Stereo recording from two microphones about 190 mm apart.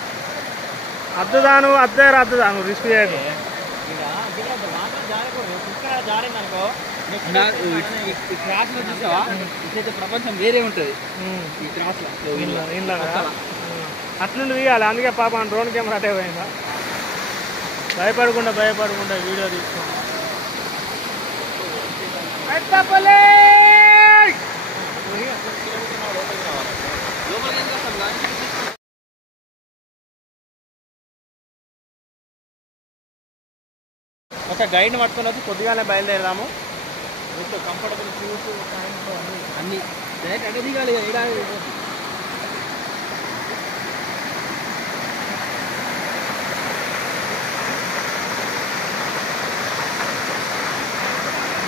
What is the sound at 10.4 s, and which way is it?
Speech, 50° right (ahead or behind).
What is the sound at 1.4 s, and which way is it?
Speech, 5° right (ahead or behind).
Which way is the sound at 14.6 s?
5° left (ahead or behind).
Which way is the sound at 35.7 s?
15° right (ahead or behind).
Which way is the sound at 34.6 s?
35° right (ahead or behind).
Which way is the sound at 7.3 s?
65° right (ahead or behind).